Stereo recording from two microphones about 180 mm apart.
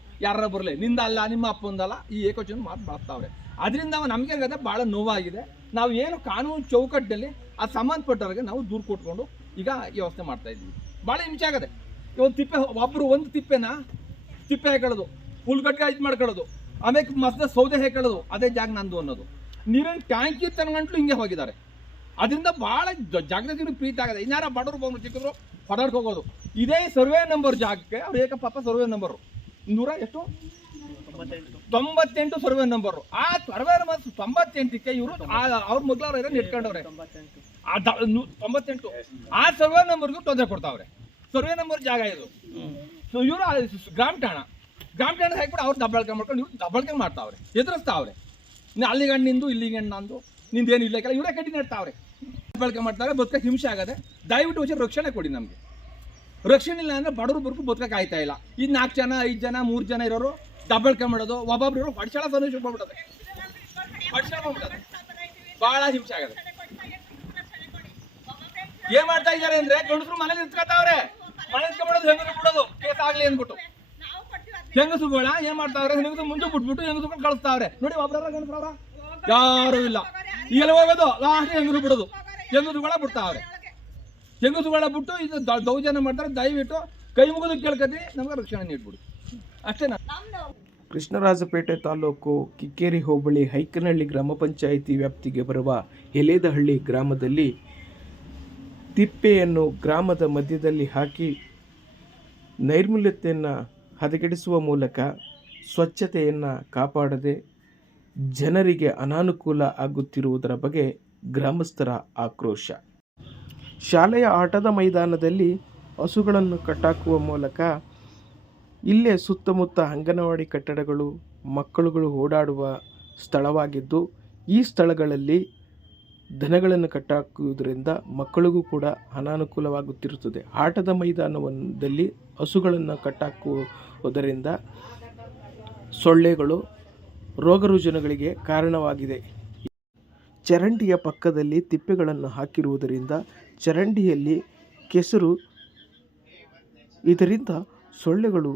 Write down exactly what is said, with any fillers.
ಯಾರು ಬರಲಿ ನಿಂದ ಅಲ್ಲ ನಿಮ್ಮ ಅಪ್ಪಂದಲ್ಲ ಈ ಏಕವಚನ ಮಾತು ಬರ್ತಾವ್ರೆ. ಅದರಿಂದ ನಮಗೆ ಗದ ಭಾಳ ನೋವಾಗಿದೆ. ನಾವು ಏನು ಕಾನೂನು ಚೌಕಟ್ಟಿನಲ್ಲಿ ಅದು ಸಂಬಂಧಪಟ್ಟವ್ರಿಗೆ ನಾವು ದೂರು ಕೊಟ್ಕೊಂಡು ಈಗ ವ್ಯವಸ್ಥೆ ಮಾಡ್ತಾ ಇದ್ದೀವಿ. ಭಾಳ ಹಿಂಸೆ ಆಗದೆ. ಒಂದು ತಿಪ್ಪೆ ಒಬ್ಬರು ಒಂದು ತಿಪ್ಪೆನ ತಿಪ್ಪೆ ಹಾಕೊಳ್ಳೋದು, ಹುಲ್ಗಡ್ಗೆ ಇದು ಮಾಡ್ಕೊಳ್ಳೋದು, ಆಮೇಲೆ ಮಸ್ದ ಸೌದೆ ಹಾಕೊಳ್ಳೋದು, ಅದೇ ಜಾಗ ನಂದು ಅನ್ನೋದು. ನೀರಿನ ಟ್ಯಾಂಕಿ ತನಗಂಟ್ಲು ಹಿಂಗೆ ಹೋಗಿದ್ದಾರೆ. ಅದರಿಂದ ಭಾಳ ಜಾಗದಲ್ಲಿ ಪ್ರೀತಿ ಆಗದೆ. ಇನ್ನಾರ ಬಡವರು ಬಂದು ಚಿಕ್ಕದ್ರು ಹೊಡಾಡ್ಕೆ ಹೋಗೋದು. ಇದೇ ಸರ್ವೆ ನಂಬರ್ ಜಾಗಕ್ಕೆ ಅವ್ರು ಏಕ ಪಾಪ ಸರ್ವೆ ನಂಬರು ನೂರ ಎಷ್ಟು ತೊಂಬತ್ತೆಂಟು ಸರ್ವೆ ನಂಬರು. ಆ ಸರ್ವೆ ನಂಬರ್ ತೊಂಬತ್ತೆಂಟಕ್ಕೆ ಇವರು ಅವ್ರ ಮಗ್ಳವ್ರ ನೆಟ್ಕೊಂಡವ್ರೆ ತೊಂಬತ್ತೆಂಟು. ಆ ಸರ್ವೆ ನಂಬರ್ಗೂ ತೊಂದರೆ ಕೊಡ್ತಾವ್ರೆ. ಸರ್ವೆ ನಂಬರ್ ಜಾಗ ಇದು. ಸೊ ಇವರು ಗ್ರಾಮ ಠಾಣ ಗ್ರಾಮ ಠಾಣ ಹಾಕ್ಬಿಟ್ಟು ಅವ್ರು ದಬ್ಬಾಳಿಕೆ ಮಾಡ್ಕೊಂಡು ಇವ್ರು ದಬ್ಬಾಳಿಕೆ ಮಾಡ್ತಾವ್ರೆ, ಎದುರಿಸ್ತಾವ್ರೆ. ಅಲ್ಲಿ ಗಣ್ಣಿಂದು ಇಲ್ಲಿ ಗಣ್ಣಂದು ನಿಂದೇನು ಇಲ್ಲ ಕೆಲ ಇವರೇ ಕಟ್ಟಿ ನೆಡ್ತಾವ್ರೆ, ದಬ್ಬಾಳಿಕೆ ಮಾಡ್ತಾರೆ. ಬದುಕಕ್ಕೆ ಹಿಂಸೆ ಆಗದೆ. ದಯವಿಟ್ಟು ವರ್ಷ ರಕ್ಷಣೆ ಕೊಡಿ ನಮಗೆ. ರಕ್ಷಣೆ ಇಲ್ಲ ಅಂದರೆ ಬಡವರು ಬರ್ಕು ಬದುಕಕ್ಕೆ ಆಯ್ತಾ ಇಲ್ಲ. ಈ ನಾಲ್ಕು ಜನ ಐದು ಜನ ಮೂರು ಜನ ಇರೋರು ದಬ್ಬಾಳಿಕೆ ಮಾಡೋದು, ಒಬ್ಬೊಬ್ರು ಇರೋರು ಪಡಿಶಾಳ ಸನ್ನಿವೇಶ ಮಾಡ್ಬಿಡೋದು, ಪಡಿಶಾಳ ಮಾಡ್ಬಿಡೋದು. ಭಾಳ ಹಿಂಸೆ ಆಗದೆ. ಏನ್ ಮಾಡ್ತಾ ಇದ್ದಾರೆ ಅಂದ್ರೆ ಗಂಡಸರು ಮನೇಲಿ ನಿಂತ್ಕೊತಾವ್ರೆ, ಮನೆ ನಿಂತ್ಕೊಂಡ್ಬಿಡೋದು, ಹೆಂಗಸರು ಬಿಡೋದು ಕೇಸ್ ಆಗ್ಲಿ ಅಂದ್ಬಿಟ್ಟು. ಹೆಂಗಸುಗಳ ಏನ್ ಮಾಡ್ತಾವ್ರೆ, ಹೆಂಗಸರು ಮುಂದೆ ಬಿಟ್ಬಿಟ್ಟು ಹೆಂಗಸುಗಳು ಕಳಿಸ್ತಾವ್ರೆ. ನೋಡಿ ಒಬ್ಬರ ಗಂಡಸ್ರವ್ರ ಯಾರು ಇಲ್ಲ. ಈಗೆಲ್ಲ ಹೋಗೋದು ಲಾಸ್ಟ್ ಹೆಂಗಸರು ಬಿಡೋದು, ಹೆಂಗಸುಗಳ ಬಿಡ್ತಾವ್ರೆ. ಹೆಂಗಸುಗಳ ಬಿಟ್ಟು ಇದು ದೌರ್ಜನ್ಯ ಮಾಡ್ತಾರೆ. ದಯವಿಟ್ಟು ಕೈ ಮುಗಿದು ಕೇಳ್ಕತಿ ನಮ್ಗೆ ರಕ್ಷಣೆ ನೀಡ್ಬಿಡು ಅಷ್ಟೇ. ಕೃಷ್ಣರಾಜಪೇಟೆ ತಾಲೂಕು ಕಿಕ್ಕೇರಿ ಹೋಬಳಿ ಹೈಕನಹಳ್ಳಿ ಗ್ರಾಮ ಪಂಚಾಯಿತಿ ವ್ಯಾಪ್ತಿಗೆ ಬರುವ ಎಲೇದಹಳ್ಳಿ ಗ್ರಾಮದಲ್ಲಿ ತಿಪ್ಪೆಯನ್ನು ಗ್ರಾಮದ ಮಧ್ಯದಲ್ಲಿ ಹಾಕಿ ನೈರ್ಮಲ್ಯತೆಯನ್ನು ಹದಗೆಡಿಸುವ ಮೂಲಕ ಸ್ವಚ್ಛತೆಯನ್ನು ಕಾಪಾಡದೆ ಜನರಿಗೆ ಅನಾನುಕೂಲ ಆಗುತ್ತಿರುವುದರ ಬಗ್ಗೆ ಗ್ರಾಮಸ್ಥರ ಆಕ್ರೋಶ. ಶಾಲೆಯ ಆಟದ ಮೈದಾನದಲ್ಲಿ ಹಸುಗಳನ್ನು ಕಟ್ಟಾಕುವ ಮೂಲಕ ಇಲ್ಲೇ ಸುತ್ತಮುತ್ತ ಅಂಗನವಾಡಿ ಕಟ್ಟಡಗಳು, ಮಕ್ಕಳುಗಳು ಓಡಾಡುವ ಸ್ಥಳವಾಗಿದ್ದು, ಈ ಸ್ಥಳಗಳಲ್ಲಿ ದನಗಳನ್ನು ಕಟ್ಟಾಕುವುದರಿಂದ ಮಕ್ಕಳಿಗೂ ಕೂಡ ಅನಾನುಕೂಲವಾಗುತ್ತಿರುತ್ತದೆ. ಆಟದ ಮೈದಾನದಲ್ಲಿ ಹಸುಗಳನ್ನು ಕಟ್ಟಾಕುವುದರಿಂದ ಸೊಳ್ಳೆಗಳು, ರೋಗ ರುಜಿನಗಳಿಗೆ ಕಾರಣವಾಗಿದೆ. ಚರಂಡಿಯ ಪಕ್ಕದಲ್ಲಿ ತಿಪ್ಪೆಗಳನ್ನು ಹಾಕಿರುವುದರಿಂದ ಚರಂಡಿಯಲ್ಲಿ ಕೆಸರು, ಇದರಿಂದ ಸೊಳ್ಳೆಗಳು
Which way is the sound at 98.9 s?
15° right (ahead or behind).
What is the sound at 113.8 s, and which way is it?
Speech, 10° right (ahead or behind).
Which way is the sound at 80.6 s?
Centre (ahead or behind).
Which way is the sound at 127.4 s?
10° right (ahead or behind).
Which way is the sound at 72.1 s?
10° left (ahead or behind).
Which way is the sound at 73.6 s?
75° left (ahead or behind).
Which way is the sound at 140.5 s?
10° right (ahead or behind).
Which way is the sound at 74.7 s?
5° left (ahead or behind).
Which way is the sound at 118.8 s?
10° right (ahead or behind).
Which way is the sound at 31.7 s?
5° left (ahead or behind).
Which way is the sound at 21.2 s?
5° left (ahead or behind).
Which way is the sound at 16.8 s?
15° left (ahead or behind).